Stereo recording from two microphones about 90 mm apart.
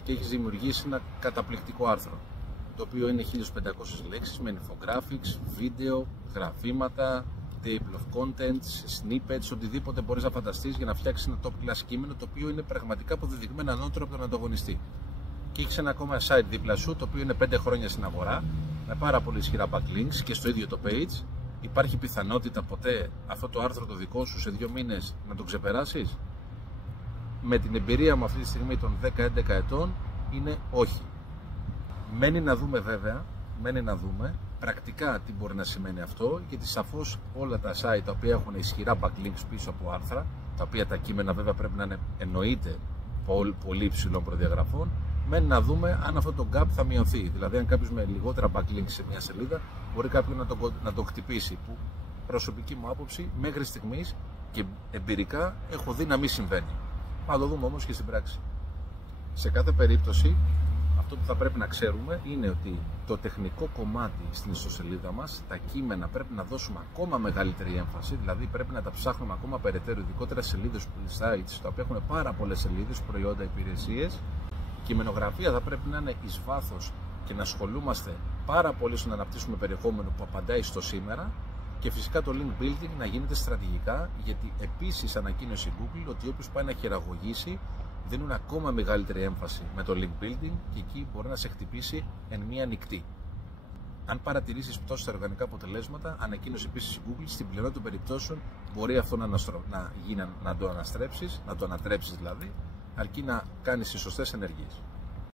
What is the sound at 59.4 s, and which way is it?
Speech, 35° right (ahead or behind).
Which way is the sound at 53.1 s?
45° right (ahead or behind).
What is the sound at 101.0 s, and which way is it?
Speech, 35° right (ahead or behind).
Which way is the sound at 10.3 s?
40° right (ahead or behind).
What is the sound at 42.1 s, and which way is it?
Speech, 45° right (ahead or behind).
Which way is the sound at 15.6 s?
45° right (ahead or behind).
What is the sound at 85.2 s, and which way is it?
Speech, 30° right (ahead or behind).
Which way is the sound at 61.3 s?
35° right (ahead or behind).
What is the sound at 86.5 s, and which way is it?
Speech, 45° right (ahead or behind).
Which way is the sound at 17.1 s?
50° right (ahead or behind).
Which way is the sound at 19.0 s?
45° right (ahead or behind).